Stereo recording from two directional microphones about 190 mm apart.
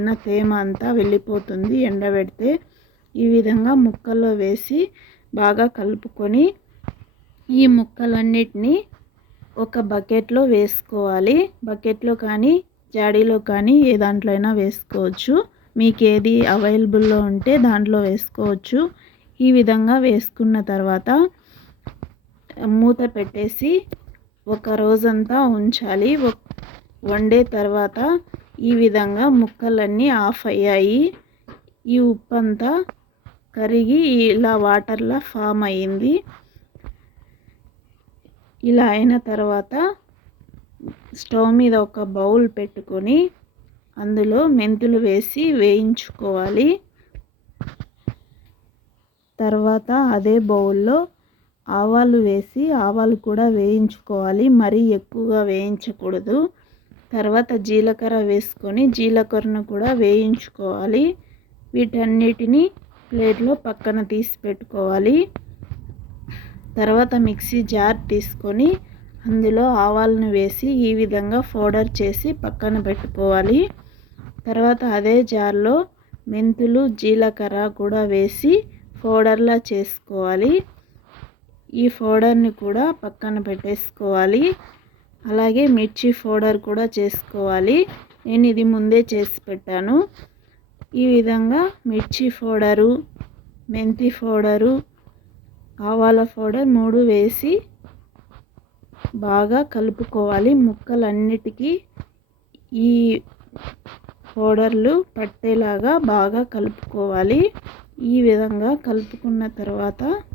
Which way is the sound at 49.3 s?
30° left (ahead or behind).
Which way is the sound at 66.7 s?
30° left (ahead or behind).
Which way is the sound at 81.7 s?
30° left (ahead or behind).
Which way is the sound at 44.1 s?
35° left (ahead or behind).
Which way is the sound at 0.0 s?
35° left (ahead or behind).